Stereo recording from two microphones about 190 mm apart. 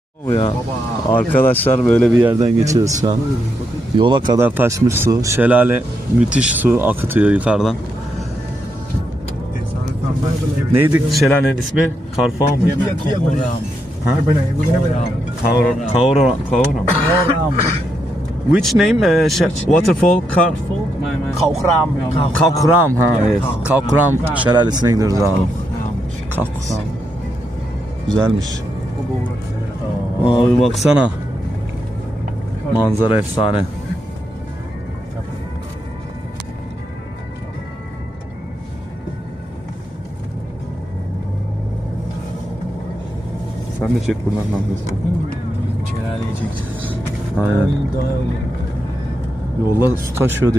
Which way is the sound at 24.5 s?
20° right (ahead or behind).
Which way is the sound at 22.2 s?
20° left (ahead or behind).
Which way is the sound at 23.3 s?
5° right (ahead or behind).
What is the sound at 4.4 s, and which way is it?
Speech, 10° right (ahead or behind).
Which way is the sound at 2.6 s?
15° right (ahead or behind).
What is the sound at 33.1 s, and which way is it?
Speech, 30° left (ahead or behind).